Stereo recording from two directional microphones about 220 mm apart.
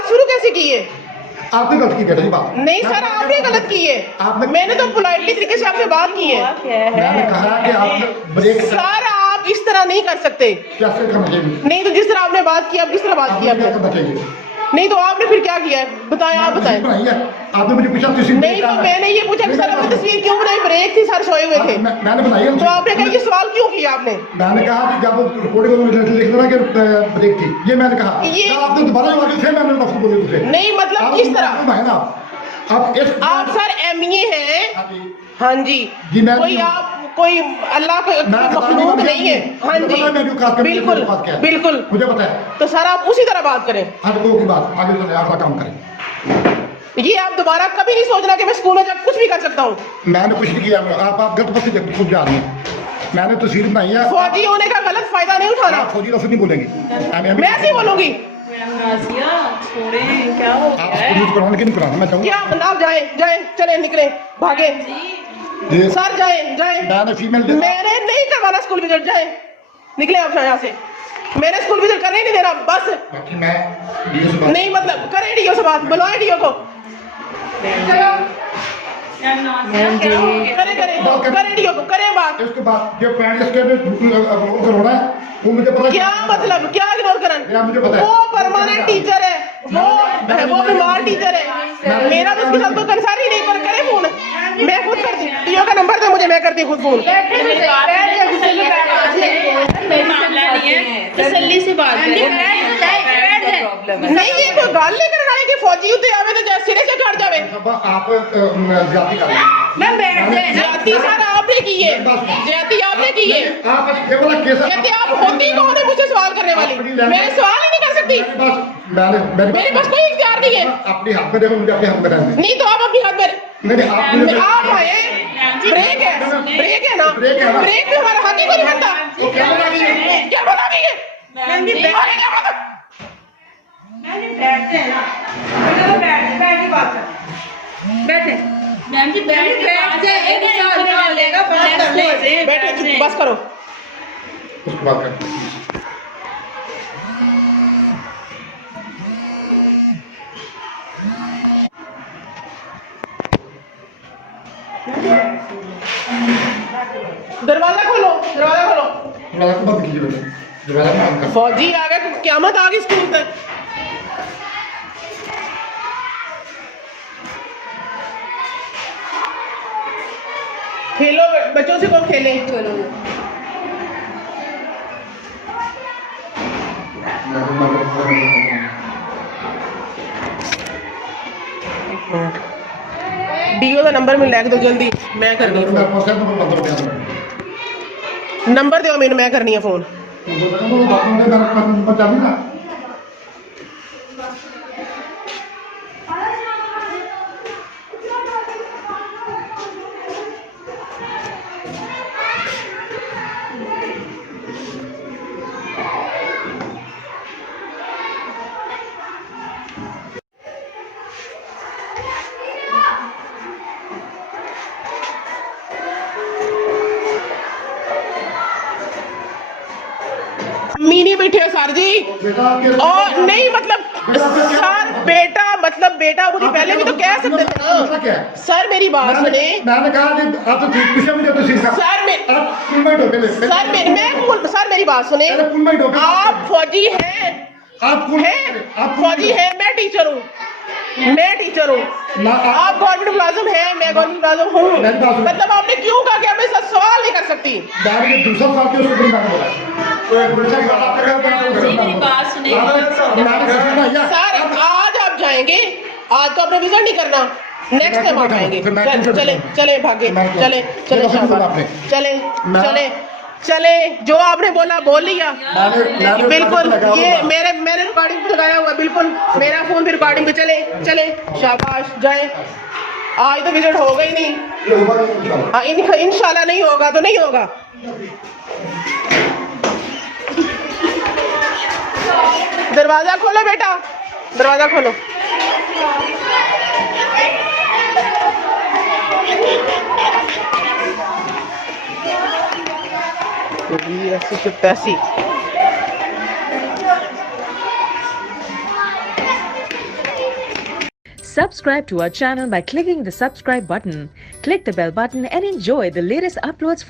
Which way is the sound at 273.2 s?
25° right (ahead or behind).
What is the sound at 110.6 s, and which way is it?
Speech, 25° right (ahead or behind).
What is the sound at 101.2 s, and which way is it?
A woman's voice, 30° right (ahead or behind).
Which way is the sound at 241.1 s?
10° right (ahead or behind).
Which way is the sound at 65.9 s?
15° right (ahead or behind).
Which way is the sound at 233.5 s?
15° right (ahead or behind).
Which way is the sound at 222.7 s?
Centre (ahead or behind).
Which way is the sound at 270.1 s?
40° right (ahead or behind).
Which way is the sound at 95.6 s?
10° right (ahead or behind).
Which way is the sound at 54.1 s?
15° right (ahead or behind).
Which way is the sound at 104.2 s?
15° right (ahead or behind).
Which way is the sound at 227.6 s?
20° right (ahead or behind).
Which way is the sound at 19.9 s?
15° right (ahead or behind).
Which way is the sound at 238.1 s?
10° right (ahead or behind).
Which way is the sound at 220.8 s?
15° left (ahead or behind).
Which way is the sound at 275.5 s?
5° right (ahead or behind).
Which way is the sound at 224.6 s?
5° right (ahead or behind).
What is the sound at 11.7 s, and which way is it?
A woman's voice, 15° right (ahead or behind).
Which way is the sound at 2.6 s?
15° right (ahead or behind).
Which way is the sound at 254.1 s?
25° right (ahead or behind).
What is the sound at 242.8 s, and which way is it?
A man's voice, 15° right (ahead or behind).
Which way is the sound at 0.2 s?
15° right (ahead or behind).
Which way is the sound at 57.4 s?
10° right (ahead or behind).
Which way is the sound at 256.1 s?
25° right (ahead or behind).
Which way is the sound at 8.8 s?
10° right (ahead or behind).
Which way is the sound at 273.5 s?
10° right (ahead or behind).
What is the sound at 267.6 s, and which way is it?
A man's voice, 15° left (ahead or behind).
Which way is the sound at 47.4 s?
15° right (ahead or behind).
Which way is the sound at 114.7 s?
20° right (ahead or behind).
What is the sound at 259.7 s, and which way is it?
A woman's voice, 25° right (ahead or behind).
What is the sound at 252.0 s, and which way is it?
Speech, 25° right (ahead or behind).